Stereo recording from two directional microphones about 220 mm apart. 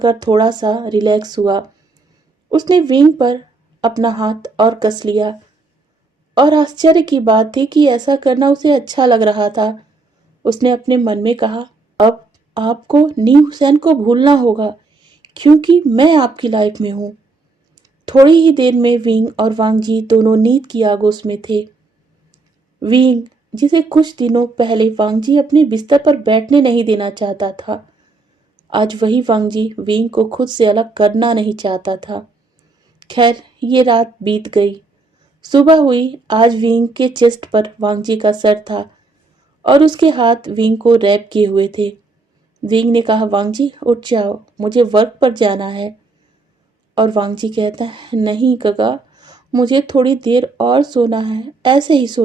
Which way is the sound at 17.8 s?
20° right (ahead or behind).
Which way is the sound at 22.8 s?
20° right (ahead or behind).